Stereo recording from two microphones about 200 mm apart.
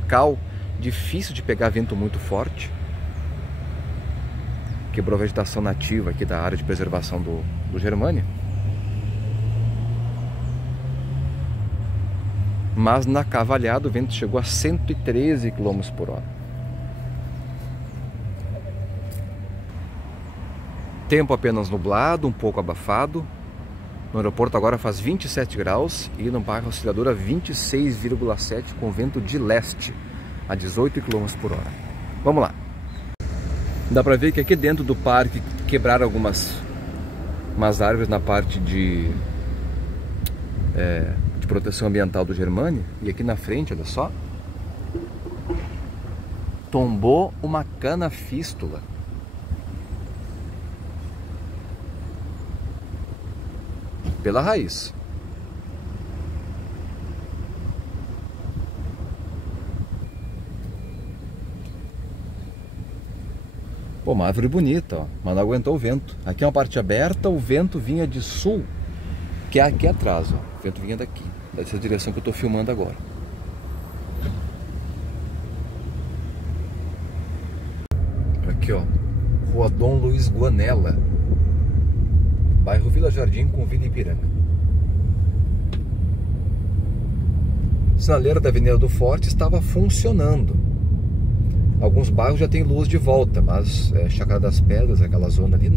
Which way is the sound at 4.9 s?
5° right (ahead or behind).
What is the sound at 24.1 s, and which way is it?
Speech, centre (ahead or behind).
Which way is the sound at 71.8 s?
55° right (ahead or behind).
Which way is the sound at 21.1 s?
5° right (ahead or behind).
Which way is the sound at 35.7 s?
15° right (ahead or behind).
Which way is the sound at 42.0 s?
10° right (ahead or behind).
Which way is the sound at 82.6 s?
10° left (ahead or behind).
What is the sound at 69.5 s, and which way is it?
Speech, 45° right (ahead or behind).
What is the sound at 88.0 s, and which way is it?
Speech, centre (ahead or behind).